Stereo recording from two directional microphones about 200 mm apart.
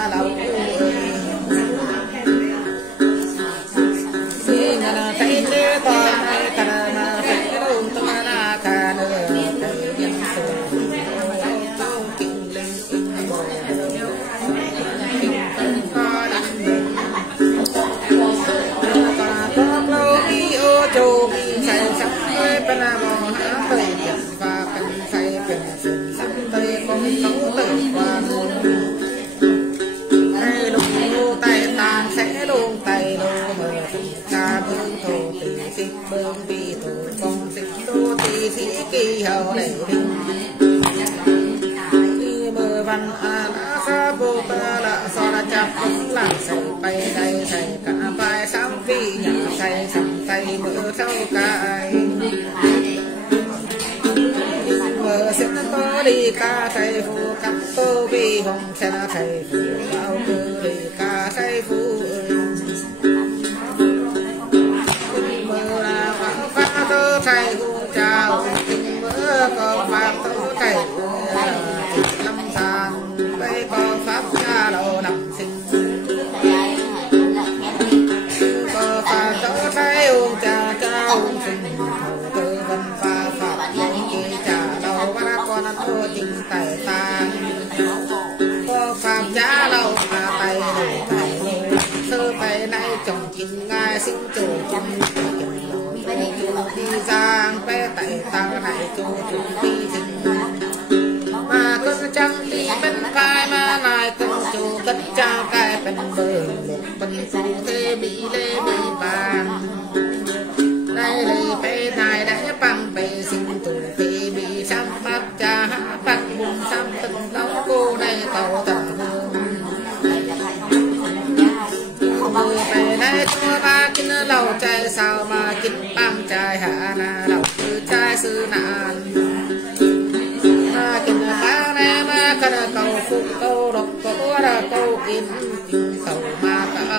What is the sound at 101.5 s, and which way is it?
Music, centre (ahead or behind).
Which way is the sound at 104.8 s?
Centre (ahead or behind).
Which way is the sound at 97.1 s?
Centre (ahead or behind).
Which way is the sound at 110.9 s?
Centre (ahead or behind).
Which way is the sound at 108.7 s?
Centre (ahead or behind).